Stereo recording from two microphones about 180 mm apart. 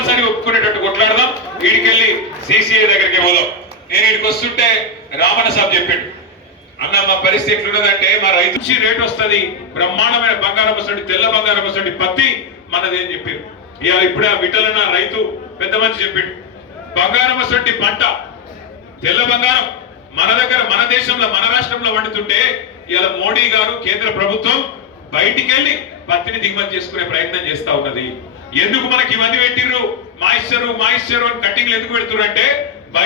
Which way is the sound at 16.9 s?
90° left.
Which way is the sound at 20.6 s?
90° left.